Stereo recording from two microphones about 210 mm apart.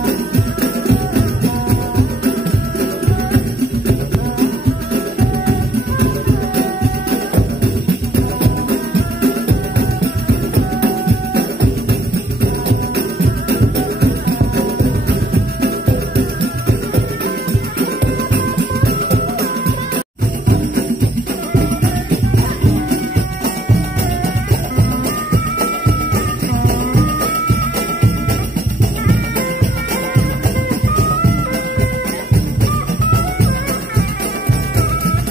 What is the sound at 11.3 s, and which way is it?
Music, 50° right (ahead or behind).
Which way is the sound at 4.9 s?
50° right (ahead or behind).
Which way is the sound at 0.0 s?
50° right (ahead or behind).